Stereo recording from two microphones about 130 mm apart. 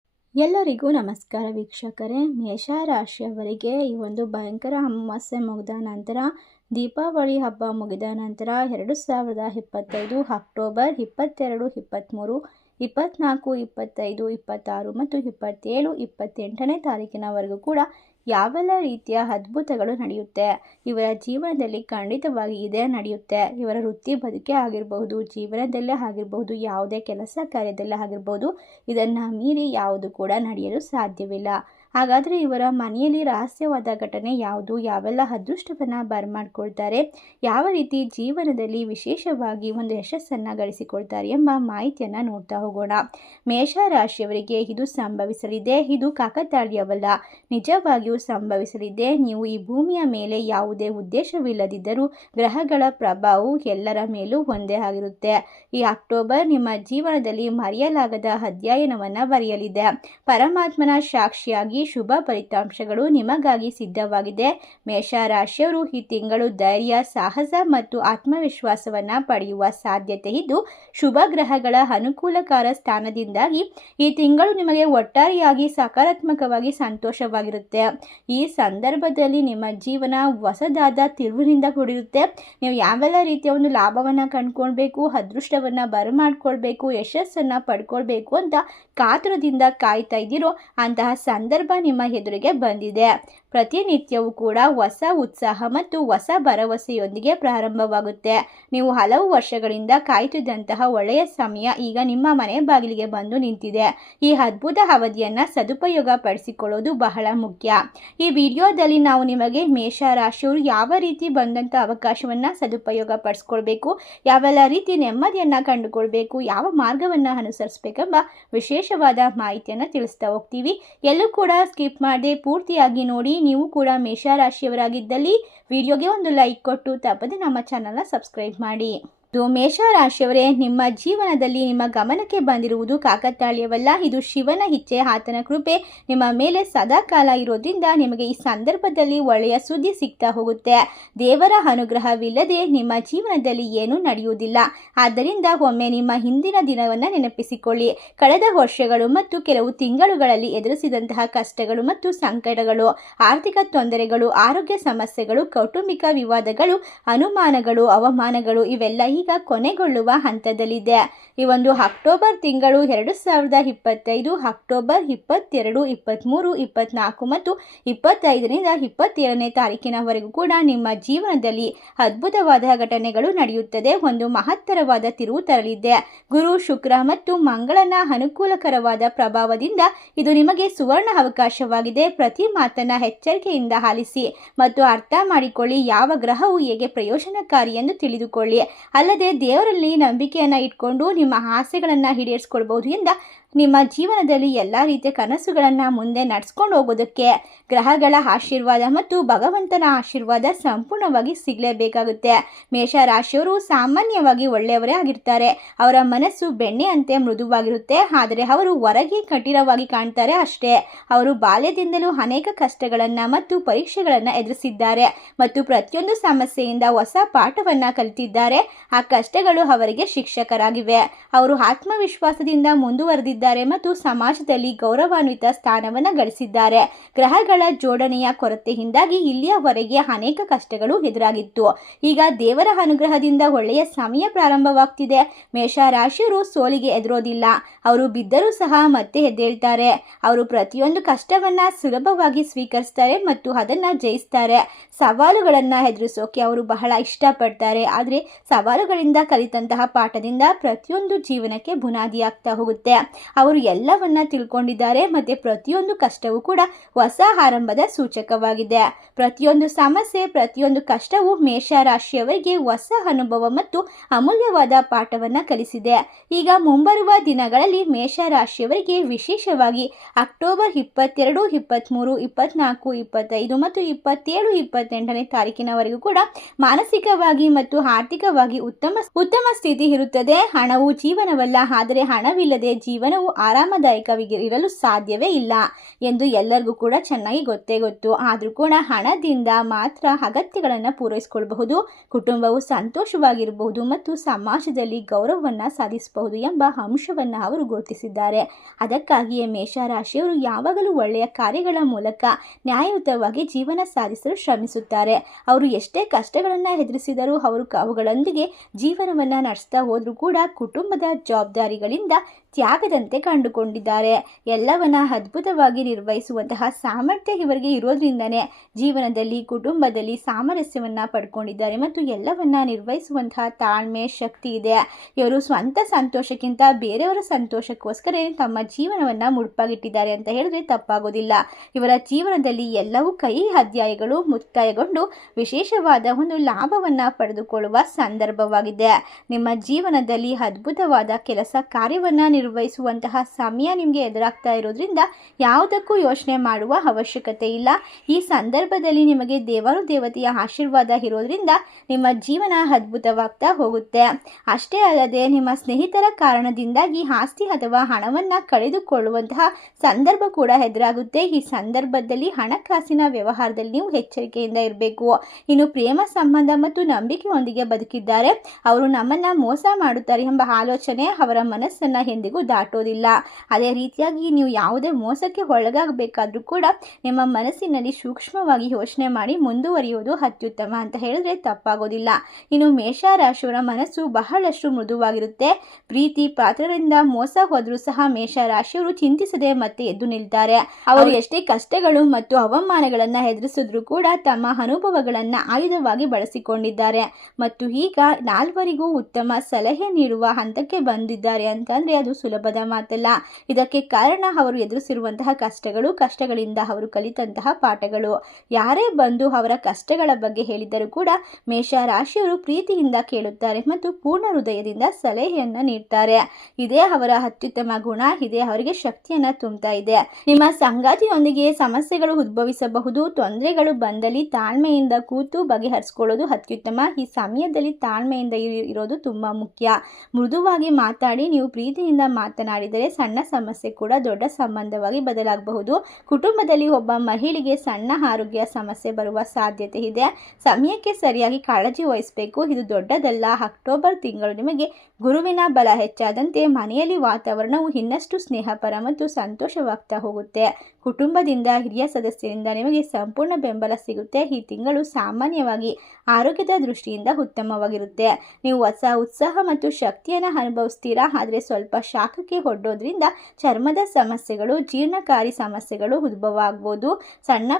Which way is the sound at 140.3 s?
20° right (ahead or behind).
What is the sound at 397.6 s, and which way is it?
A woman's voice, 20° right (ahead or behind).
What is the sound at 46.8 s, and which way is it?
A woman's voice, 15° right (ahead or behind).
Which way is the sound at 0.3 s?
25° right (ahead or behind).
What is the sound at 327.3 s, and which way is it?
A woman's voice, 15° right (ahead or behind).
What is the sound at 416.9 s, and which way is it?
A woman's voice, 15° right (ahead or behind).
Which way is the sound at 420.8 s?
15° right (ahead or behind).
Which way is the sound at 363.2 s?
20° right (ahead or behind).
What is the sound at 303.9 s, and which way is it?
Speech, 15° right (ahead or behind).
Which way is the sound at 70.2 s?
15° right (ahead or behind).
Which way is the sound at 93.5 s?
15° right (ahead or behind).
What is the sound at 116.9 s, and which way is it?
Speech, 15° right (ahead or behind).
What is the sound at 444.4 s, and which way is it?
A woman's voice, 15° right (ahead or behind).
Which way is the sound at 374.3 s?
15° right (ahead or behind).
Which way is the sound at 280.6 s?
20° right (ahead or behind).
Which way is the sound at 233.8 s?
15° right (ahead or behind).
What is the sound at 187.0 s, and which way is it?
Speech, 15° right (ahead or behind).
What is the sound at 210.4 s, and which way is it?
Speech, 15° right (ahead or behind).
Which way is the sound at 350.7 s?
15° right (ahead or behind).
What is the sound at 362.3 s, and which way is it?
Speech, 50° right (ahead or behind).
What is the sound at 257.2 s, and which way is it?
A woman's voice, 15° right (ahead or behind).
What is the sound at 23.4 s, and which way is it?
A woman's voice, 20° right (ahead or behind).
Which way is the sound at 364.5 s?
15° right (ahead or behind).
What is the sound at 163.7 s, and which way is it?
Speech, 15° right (ahead or behind).